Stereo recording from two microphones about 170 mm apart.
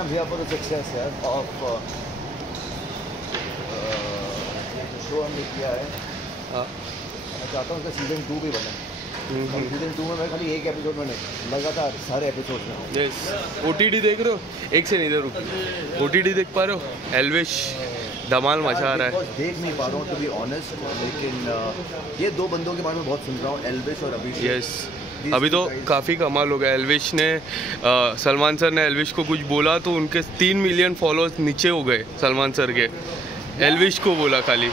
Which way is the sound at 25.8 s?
10° right (ahead or behind).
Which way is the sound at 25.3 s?
Centre (ahead or behind).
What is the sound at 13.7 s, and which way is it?
Speech, 25° right (ahead or behind).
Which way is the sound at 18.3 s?
5° right (ahead or behind).